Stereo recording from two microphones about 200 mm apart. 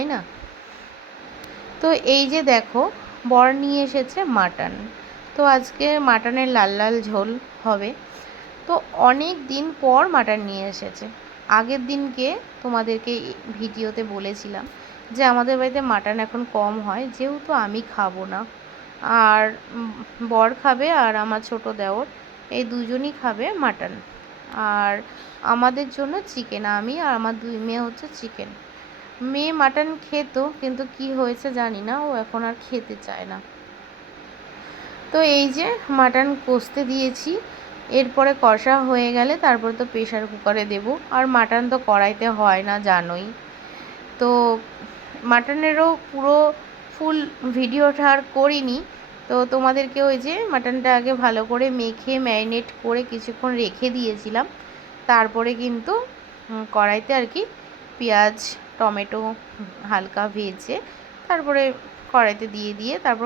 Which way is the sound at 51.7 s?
45° right (ahead or behind).